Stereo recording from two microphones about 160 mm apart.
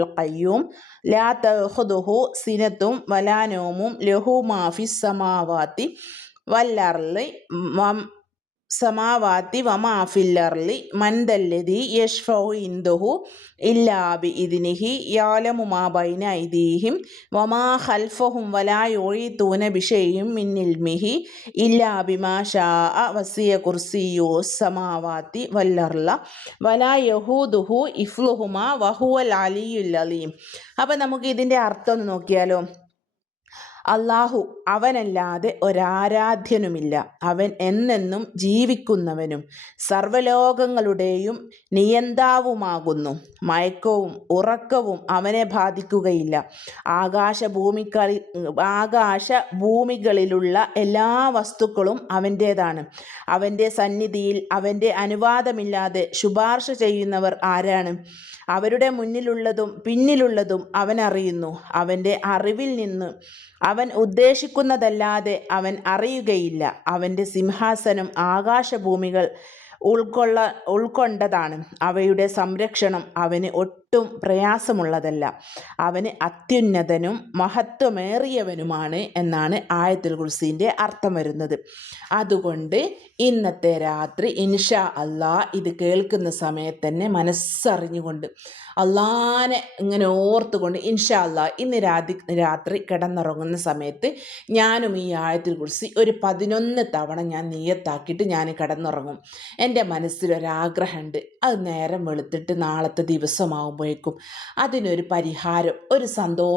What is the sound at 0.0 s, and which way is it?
Speech, 20° right (ahead or behind).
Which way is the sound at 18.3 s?
15° right (ahead or behind).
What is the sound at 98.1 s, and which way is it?
A woman's voice, 30° right (ahead or behind).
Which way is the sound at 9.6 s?
20° right (ahead or behind).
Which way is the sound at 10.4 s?
Centre (ahead or behind).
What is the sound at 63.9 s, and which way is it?
A woman's voice, 15° right (ahead or behind).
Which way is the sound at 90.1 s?
5° right (ahead or behind).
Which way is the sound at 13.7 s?
20° right (ahead or behind).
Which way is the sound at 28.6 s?
Centre (ahead or behind).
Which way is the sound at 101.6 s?
30° right (ahead or behind).